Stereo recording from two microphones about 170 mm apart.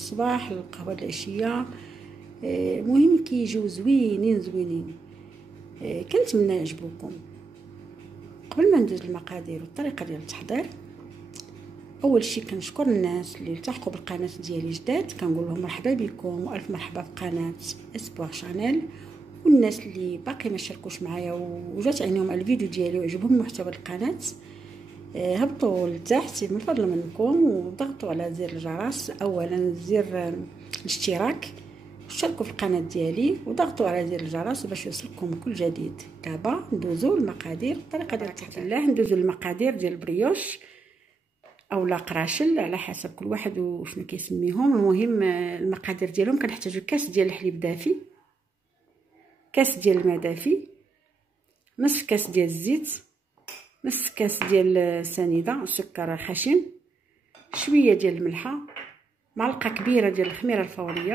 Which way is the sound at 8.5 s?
Centre (ahead or behind).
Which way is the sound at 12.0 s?
Centre (ahead or behind).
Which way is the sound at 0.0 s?
Centre (ahead or behind).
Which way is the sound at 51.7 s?
10° right (ahead or behind).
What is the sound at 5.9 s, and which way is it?
Speech, centre (ahead or behind).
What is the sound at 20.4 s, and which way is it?
A woman's voice, centre (ahead or behind).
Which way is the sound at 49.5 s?
10° right (ahead or behind).